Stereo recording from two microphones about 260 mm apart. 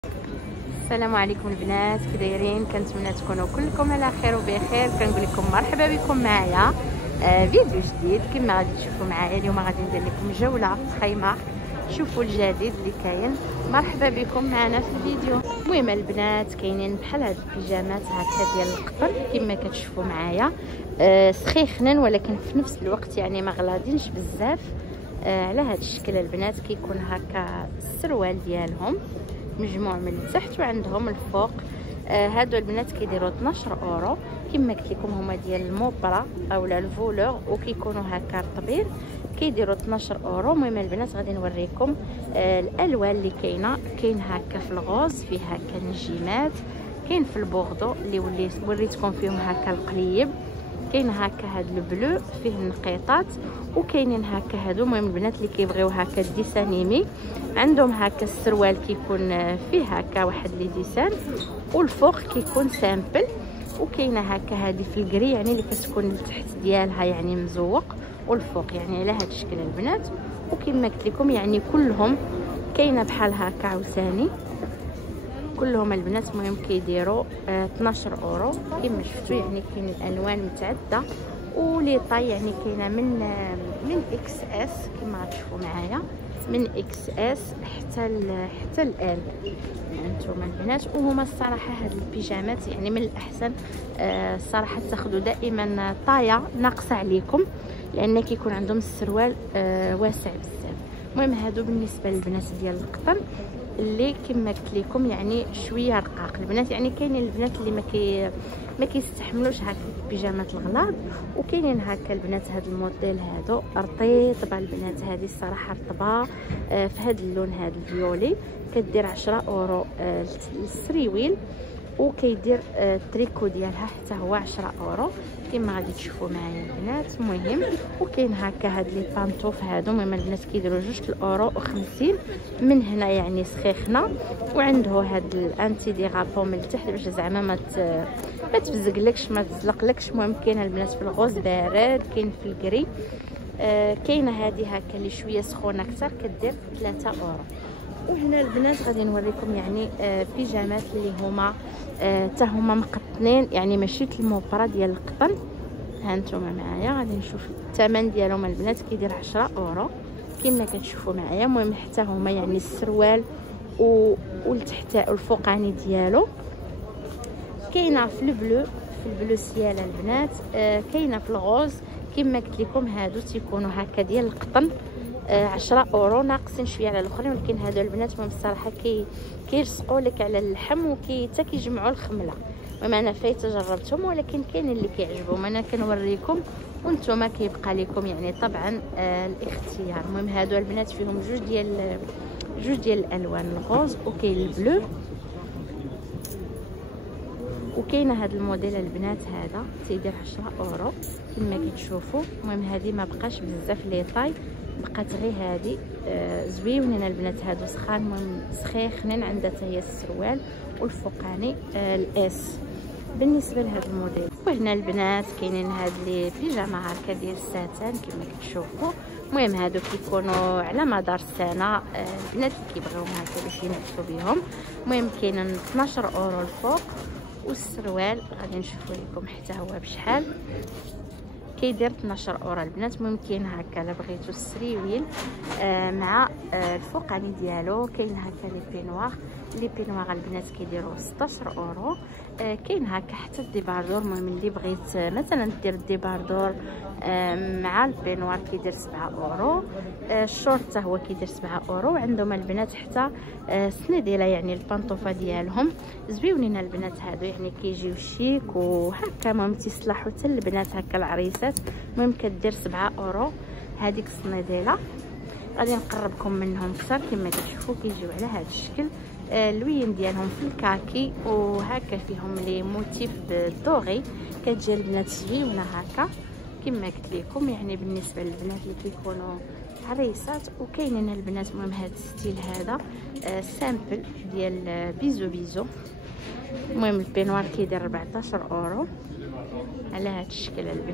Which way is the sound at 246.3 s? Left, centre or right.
Centre.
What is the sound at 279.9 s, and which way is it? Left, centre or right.
A woman's voice, centre.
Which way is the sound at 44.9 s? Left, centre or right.
Centre.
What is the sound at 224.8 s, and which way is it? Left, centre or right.
A woman's voice, centre.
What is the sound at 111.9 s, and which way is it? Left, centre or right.
A woman's voice, centre.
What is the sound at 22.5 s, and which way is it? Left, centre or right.
Speech, centre.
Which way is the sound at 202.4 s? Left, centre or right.
Centre.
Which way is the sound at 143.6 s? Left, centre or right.
Centre.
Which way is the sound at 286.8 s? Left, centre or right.
Centre.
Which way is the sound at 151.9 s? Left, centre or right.
Centre.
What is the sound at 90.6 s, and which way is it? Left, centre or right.
A woman's voice, centre.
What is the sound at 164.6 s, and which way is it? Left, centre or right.
A woman's voice, centre.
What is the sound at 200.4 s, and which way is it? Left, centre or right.
Speech, left.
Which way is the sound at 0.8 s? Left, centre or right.
Centre.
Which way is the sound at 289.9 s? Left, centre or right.
Centre.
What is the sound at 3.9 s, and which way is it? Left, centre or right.
Speech, centre.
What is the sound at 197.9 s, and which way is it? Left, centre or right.
Speech, centre.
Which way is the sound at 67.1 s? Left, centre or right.
Centre.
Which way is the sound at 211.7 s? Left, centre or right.
Centre.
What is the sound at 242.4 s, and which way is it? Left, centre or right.
A woman's voice, centre.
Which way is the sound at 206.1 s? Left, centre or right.
Centre.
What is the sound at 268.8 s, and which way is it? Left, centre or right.
A woman's voice, centre.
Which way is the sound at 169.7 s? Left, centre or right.
Centre.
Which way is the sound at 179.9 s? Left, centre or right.
Centre.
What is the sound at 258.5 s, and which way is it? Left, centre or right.
Speech, left.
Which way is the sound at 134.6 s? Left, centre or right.
Centre.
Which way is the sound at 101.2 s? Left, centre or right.
Centre.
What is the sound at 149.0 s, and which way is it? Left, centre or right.
A woman's voice, centre.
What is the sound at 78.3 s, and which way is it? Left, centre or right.
Speech, left.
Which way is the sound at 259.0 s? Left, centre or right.
Centre.